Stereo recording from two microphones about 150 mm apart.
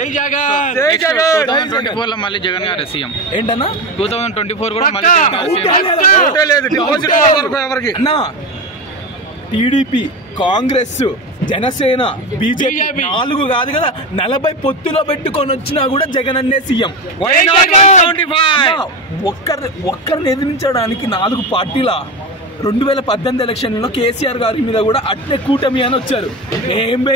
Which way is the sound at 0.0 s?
60° left (ahead or behind).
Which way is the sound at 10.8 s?
50° left (ahead or behind).